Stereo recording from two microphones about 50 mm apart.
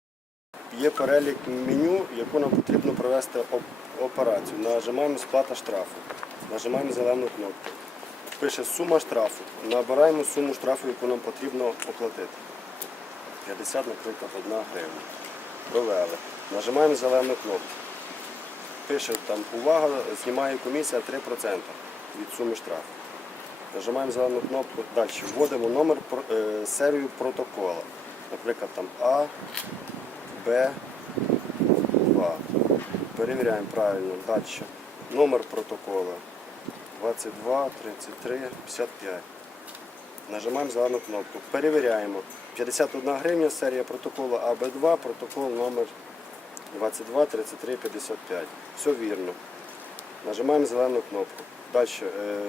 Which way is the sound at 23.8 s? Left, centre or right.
Centre.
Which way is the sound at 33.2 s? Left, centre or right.
Centre.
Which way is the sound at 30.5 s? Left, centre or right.
Centre.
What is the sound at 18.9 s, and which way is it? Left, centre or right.
Speech, centre.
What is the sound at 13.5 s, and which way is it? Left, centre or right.
Speech, centre.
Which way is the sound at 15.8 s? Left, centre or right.
Right.